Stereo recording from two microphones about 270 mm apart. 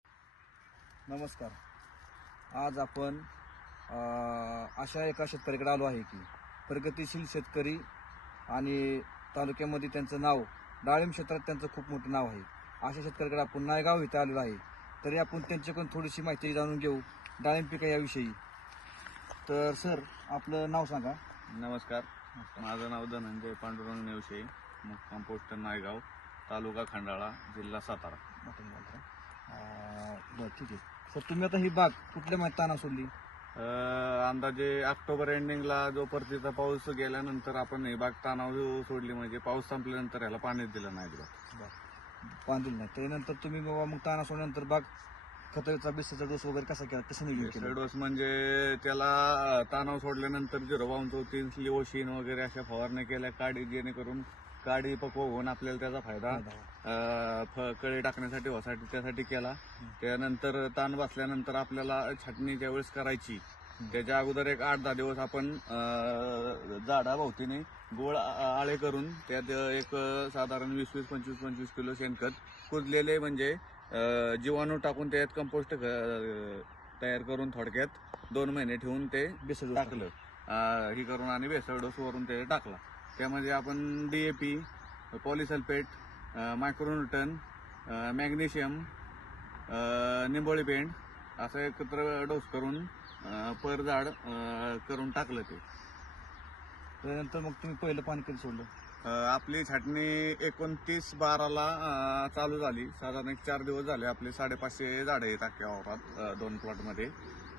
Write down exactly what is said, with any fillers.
नमस्कार. आज आपण अशा एका शेतकऱ्याकडे आलो आहे की प्रगतिशील शेतकरी आणि तालुक्यामध्ये त्यांचं नाव, डाळिंब क्षेत्रात त्यांचं खूप मोठं नाव आहे. अशा शेतकऱ्याकडे आपण नायगाव इथं आलेलो आहे. तरी आपण त्यांच्याकडून थोडीशी माहिती जाणून घेऊ डाळिंब पिका याविषयी. तर सर, आपलं नाव सांगा. नमस्कार, माझं नाव धनंजय पांडुरंग नेवशे, मुक्काम पोस्ट नायगाव, तालुका खंडाळा, जिल्हा सातारा. बरं, ठीक आहे सर. तुम्ही आता ही बाग कुठल्या महिन्यात सोडली? अंदाजे ऑक्टोबर एंडिंगला जो परतीचा पाऊस गेल्यानंतर आपण ही बाग तानाव सोडली, म्हणजे पाऊस संपल्यानंतर याला पाणी दिलं नाही. पाणी दिलं नाही त्यानंतर तुम्ही बाबा मग ताना सोडल्यानंतर बाग खताचा बिसाचा डोस वगैरे कसा केला, कसं निघेल डोस? म्हणजे त्याला तानाव सोडल्यानंतर झिरो बावन चौतीस लिओशिन वगैरे अशा फवारण्या केल्या काडी, जेणेकरून काडी पक्व होऊन आपल्याला त्याचा फायदा कळी टाकण्यासाठी होसाठी त्यासाठी केला. त्यानंतर ताण बसल्यानंतर आपल्याला छाटणी ज्यावेळेस करायची त्याच्या अगोदर एक आठ दहा दिवस आपण झाडाभोवतीने गोळ आळे करून त्यात एक साधारण वीस वीस पंचवीस पंचवीस किलो शेणखत कुजलेले म्हणजे जीवाणू टाकून त्यात कंपोस्ट तयार करून थोडक्यात दोन महिने ठेवून ते बेसळ टाकलं ही करून आणि बेसळ डोस वरून ते टाकला. त्यामध्ये आपण डीएपी, पॉलिसल्फेट, मायक्रोन्यूटन, मॅग्नेशियम, निंबोळी पेंड असं एकत्र डोस करून पर झाड करून टाकलं. ते त्यानंतर मग तुम्ही पहिलं पाणी कधी सोडलं? आपली छाटणी एकोणतीस बाराला चालू झाली. साधारण एक चार दिवस झाले. आपले साडेपाचशे झाडं आहेत अख्ख्या वावरात दोन प्लॉटमध्ये.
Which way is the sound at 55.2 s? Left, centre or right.
Centre.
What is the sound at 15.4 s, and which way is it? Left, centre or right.
Speech, left.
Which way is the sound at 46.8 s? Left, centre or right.
Left.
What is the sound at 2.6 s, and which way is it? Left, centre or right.
Speech, centre.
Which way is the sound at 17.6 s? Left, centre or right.
Left.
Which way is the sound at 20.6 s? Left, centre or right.
Centre.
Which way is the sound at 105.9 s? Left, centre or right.
Centre.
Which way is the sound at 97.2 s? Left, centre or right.
Left.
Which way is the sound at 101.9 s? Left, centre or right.
Centre.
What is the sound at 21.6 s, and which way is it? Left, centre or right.
Speech, centre.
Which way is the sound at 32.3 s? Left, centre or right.
Left.